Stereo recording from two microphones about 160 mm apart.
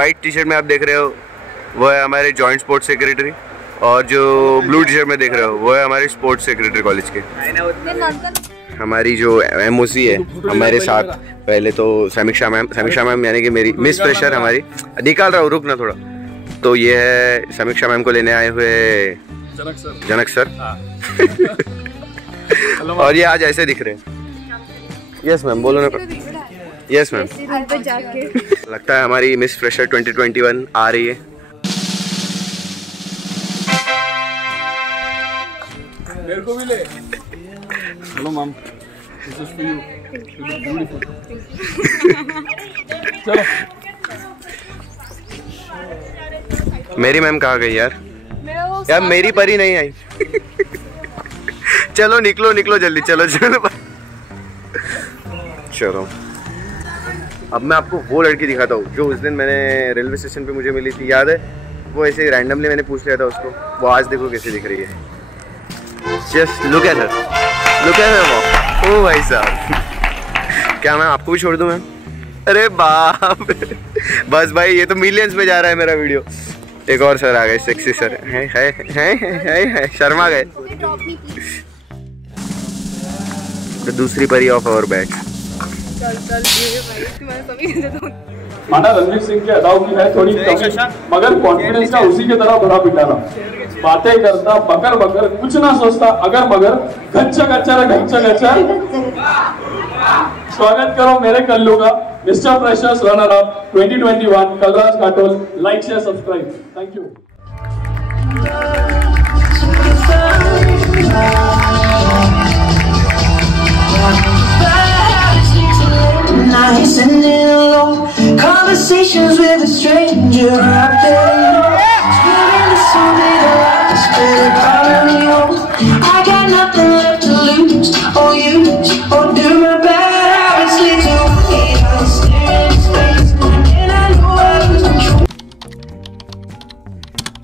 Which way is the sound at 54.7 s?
15° left (ahead or behind).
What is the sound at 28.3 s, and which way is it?
Speech, 10° left (ahead or behind).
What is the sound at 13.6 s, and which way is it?
Speech, 25° left (ahead or behind).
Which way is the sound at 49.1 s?
15° left (ahead or behind).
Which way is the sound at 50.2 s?
5° left (ahead or behind).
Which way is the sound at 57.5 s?
10° left (ahead or behind).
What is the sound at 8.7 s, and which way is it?
Speech, 10° left (ahead or behind).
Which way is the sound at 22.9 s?
Centre (ahead or behind).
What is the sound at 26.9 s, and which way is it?
Speech, 5° right (ahead or behind).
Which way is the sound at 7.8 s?
20° right (ahead or behind).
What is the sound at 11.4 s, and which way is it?
Speech, 35° left (ahead or behind).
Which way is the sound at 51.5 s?
5° left (ahead or behind).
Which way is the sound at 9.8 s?
30° left (ahead or behind).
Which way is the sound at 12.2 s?
20° left (ahead or behind).